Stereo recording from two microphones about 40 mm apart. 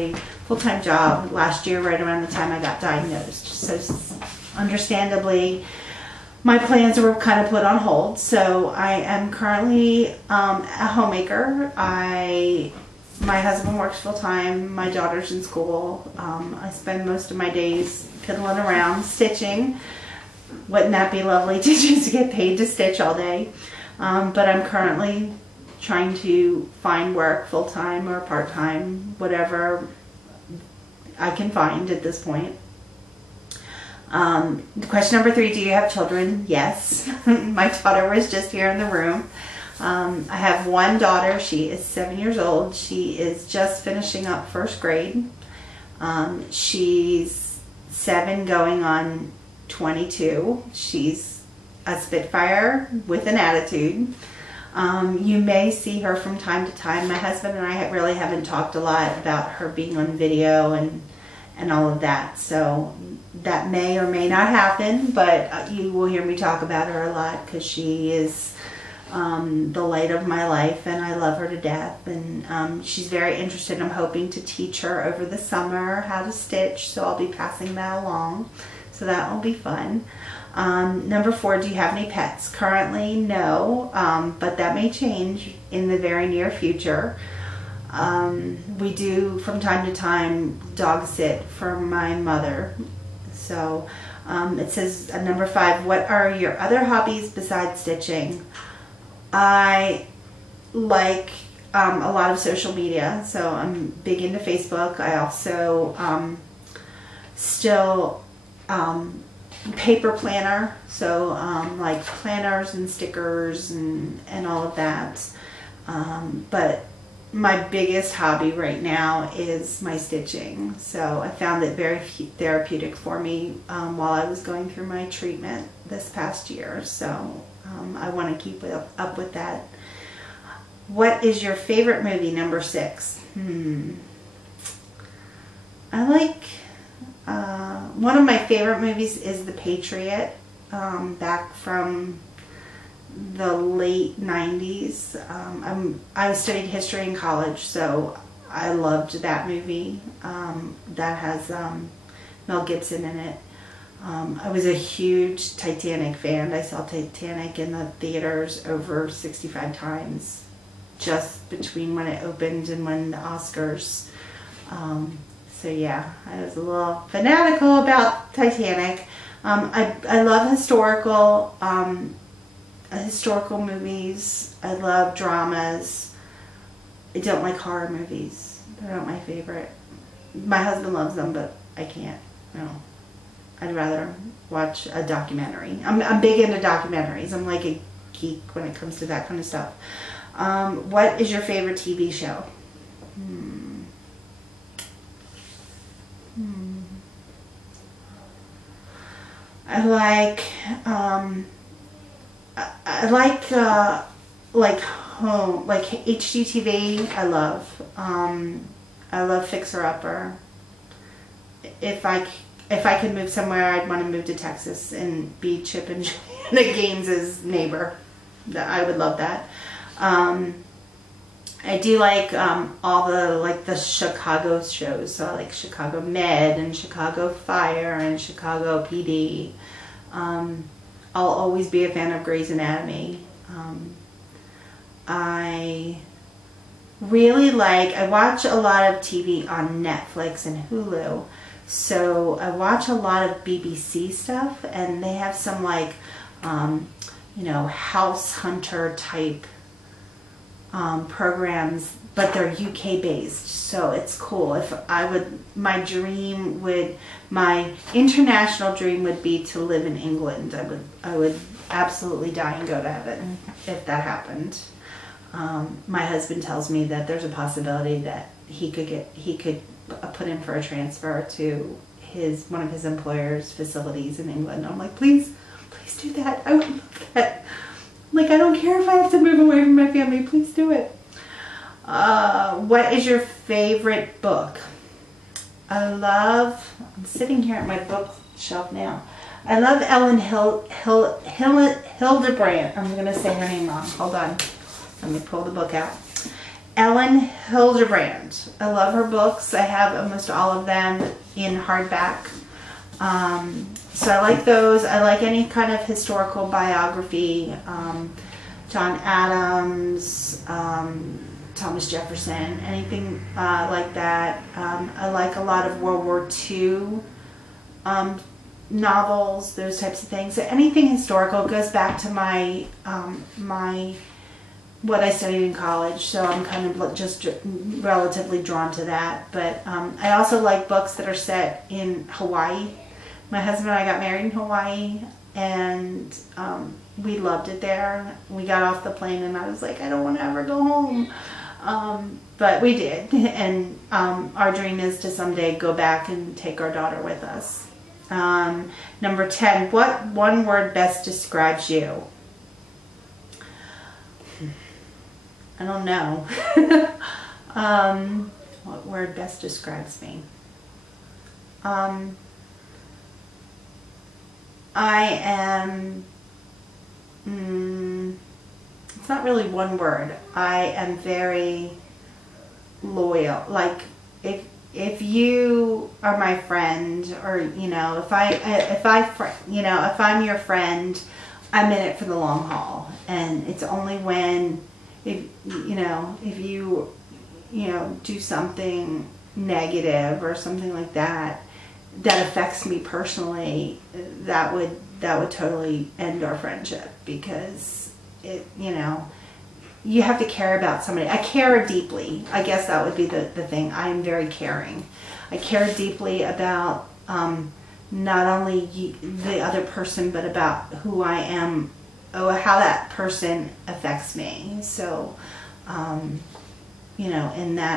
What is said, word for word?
full-time job last year right around the time I got diagnosed. So understandably, my plans were kind of put on hold. So I am currently um, a homemaker. I, my husband works full-time. My daughter's in school. Um, I spend most of my days piddling around, stitching. Wouldn't that be lovely to just get paid to stitch all day? Um, but I'm currently trying to find work full-time or part-time, whatever I can find at this point. Um, question number three, do you have children? Yes. My daughter was just here in the room. Um, I have one daughter. She is seven years old. She is just finishing up first grade. Um, she's seven going on twenty-two. She's a Spitfire with an attitude. Um, you may see her from time to time. My husband and I really haven't talked a lot about her being on video and and all of that, so that may or may not happen, but you will hear me talk about her a lot because she is um, the light of my life and I love her to death, and um, she's very interested. I'm hoping to teach her over the summer how to stitch, so I'll be passing that along, so that will be fun. Um, number four, do you have any pets? Currently, no, um, but that may change in the very near future. Um, we do from time to time dog sit for my mother. So um, it says uh, number five, what are your other hobbies besides stitching? I like um, a lot of social media, so I'm big into Facebook. I also um, still um, paper planner, so um, like planners and stickers and, and all of that. Um, but my biggest hobby right now is my stitching. So I found it very therapeutic for me um, while I was going through my treatment this past year. So um, I want to keep up, up with that. What is your favorite movie? Number six. Hmm. I like, uh, one of my favorite movies is The Patriot, um, back from the late nineties. Um, I'm, I studied history in college, so I loved that movie. Um, that has um, Mel Gibson in it. Um, I was a huge Titanic fan. I saw Titanic in the theaters over sixty-five times, just between when it opened and when the Oscars. Um, so yeah, I was a little fanatical about Titanic. Um, I, I love historical um, historical movies. I love dramas. I don't like horror movies. They're not my favorite. My husband loves them, but I can't. No. I'd rather watch a documentary. I'm, I'm big into documentaries. I'm like a geek when it comes to that kind of stuff. Um, what is your favorite T V show? Hmm. Hmm. I like, um, I, I like, uh, like home, like H G T V. I love. Um, I love Fixer Upper. If I if I could move somewhere, I'd want to move to Texas and be Chip and Joanna Gaines' neighbor. I would love that. Um, I do like um, all the like the Chicago shows, so like Chicago Med and Chicago Fire and Chicago P D. Um, I'll always be a fan of Grey's Anatomy. Um, I really like, I watch a lot of T V on Netflix and Hulu, so I watch a lot of B B C stuff, and they have some like, um, you know, house hunter type Um, programs, but they're U K based, so it's cool. If I would, my dream would, my international dream would be to live in England. I would, I would absolutely die and go to heaven if that happened. Um, my husband tells me that there's a possibility that he could get, he could put in for a transfer to his, one of his employer's facilities in England. I'm like, please, please do that. I would love that. Like, I don't care if I have to move away from my family. Please do it. Uh, what is your favorite book? I love, I'm sitting here at my bookshelf now. I love Ellen Hill, Hill, Hill, Hildebrandt. I'm going to say her name wrong. Hold on. Let me pull the book out. Ellen Hildebrandt. I love her books. I have almost all of them in hardback. Um, so I like those. I like any kind of historical biography. Um, John Adams, um, Thomas Jefferson, anything uh, like that. Um, I like a lot of World War Two um, novels, those types of things. So anything historical goes back to my um, my what I studied in college. So I'm kind of just relatively drawn to that. But um, I also like books that are set in Hawaii. My husband and I got married in Hawaii, and um, we loved it there. We got off the plane, and I was like, I don't want to ever go home. Um, but we did, and um, our dream is to someday go back and take our daughter with us. Um, number ten, what one word best describes you? I don't know. um, what word best describes me? Um... I am, mm, it's not really one word. I am very loyal. Like, if if you are my friend, or, you know, if I, if I, you know, if I'm your friend, I'm in it for the long haul. And it's only when, if, you know, if you, you know, do something negative or something like that, that affects me personally, that would that would totally end our friendship, because it, you know, you have to care about somebody. I care deeply. I guess that would be the, the thing. I am very caring. I care deeply about um, not only the other person, but about who I am, oh, how that person affects me. So, um, you know, in that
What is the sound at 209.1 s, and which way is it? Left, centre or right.
Speech, right.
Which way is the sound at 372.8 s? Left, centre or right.
Right.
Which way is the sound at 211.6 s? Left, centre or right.
Right.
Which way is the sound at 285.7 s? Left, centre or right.
Right.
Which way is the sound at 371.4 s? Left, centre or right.
Right.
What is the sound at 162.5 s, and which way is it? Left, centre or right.
Speech, right.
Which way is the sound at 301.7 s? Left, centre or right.
Right.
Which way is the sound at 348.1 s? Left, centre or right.
Right.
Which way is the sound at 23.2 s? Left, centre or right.
Right.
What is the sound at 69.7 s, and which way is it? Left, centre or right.
Speech, right.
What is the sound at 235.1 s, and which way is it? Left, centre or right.
Speech, right.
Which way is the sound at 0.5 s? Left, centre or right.
Right.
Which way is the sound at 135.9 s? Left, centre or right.
Right.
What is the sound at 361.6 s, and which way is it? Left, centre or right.
A woman's voice, right.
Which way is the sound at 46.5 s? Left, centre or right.
Right.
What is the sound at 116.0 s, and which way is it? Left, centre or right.
A woman's voice, right.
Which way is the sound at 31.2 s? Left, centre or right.
Right.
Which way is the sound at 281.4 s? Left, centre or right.
Right.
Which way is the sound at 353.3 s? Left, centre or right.
Right.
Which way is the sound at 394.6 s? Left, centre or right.
Right.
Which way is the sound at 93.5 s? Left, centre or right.
Right.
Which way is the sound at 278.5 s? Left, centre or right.
Right.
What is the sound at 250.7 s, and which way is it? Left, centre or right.
Speech, right.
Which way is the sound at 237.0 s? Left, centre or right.
Right.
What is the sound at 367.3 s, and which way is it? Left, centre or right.
A woman's voice, right.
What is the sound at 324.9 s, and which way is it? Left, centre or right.
A woman's voice, right.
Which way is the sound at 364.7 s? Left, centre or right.
Right.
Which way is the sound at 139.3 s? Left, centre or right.
Right.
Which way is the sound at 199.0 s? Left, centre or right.
Right.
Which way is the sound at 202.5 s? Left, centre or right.
Right.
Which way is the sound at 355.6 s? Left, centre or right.
Right.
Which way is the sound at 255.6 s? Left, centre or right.
Right.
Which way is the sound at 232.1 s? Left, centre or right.
Right.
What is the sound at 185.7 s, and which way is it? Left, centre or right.
A woman's voice, right.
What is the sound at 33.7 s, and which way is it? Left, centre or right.
Speech, right.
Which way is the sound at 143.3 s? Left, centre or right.
Right.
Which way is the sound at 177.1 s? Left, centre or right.
Right.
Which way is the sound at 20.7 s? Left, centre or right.
Right.